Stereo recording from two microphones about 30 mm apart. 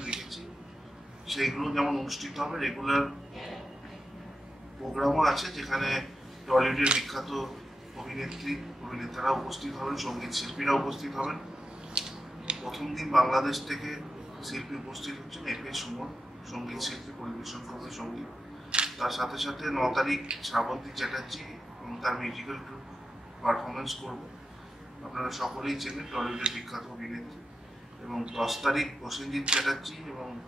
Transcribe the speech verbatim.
রেখেছি, সেইগুলো যেমন অনুষ্ঠিত হবে। রেগুলার প্রোগ্রামও আছে যেখানে টলিউডের বিখ্যাত অভিনেত্রী অভিনেতারা উপস্থিত হবেন, সঙ্গীত শিল্পীরা উপস্থিত হবেন। প্রথম দিন বাংলাদেশ থেকে শিল্পী উপস্থিত হচ্ছেন, এ কে সুমন সঙ্গীত শিল্পী, পরিবেশন করবে সঙ্গীত। তার সাথে সাথে ন তারিখ শ্রাবন্তী চ্যাটার্জি এবং তার মিউজিক্যাল গ্রুপ পারফরমেন্স করবে, আপনারা সকলেই চেনেন টলিউডের বিখ্যাত অভিনেত্রী। এবং দশ তারিখ প্রসেনজিৎ চ্যাটার্জি এবং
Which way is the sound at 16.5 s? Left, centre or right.
Centre.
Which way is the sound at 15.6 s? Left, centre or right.
Centre.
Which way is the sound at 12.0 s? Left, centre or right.
Right.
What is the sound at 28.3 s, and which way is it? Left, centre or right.
A man's voice, centre.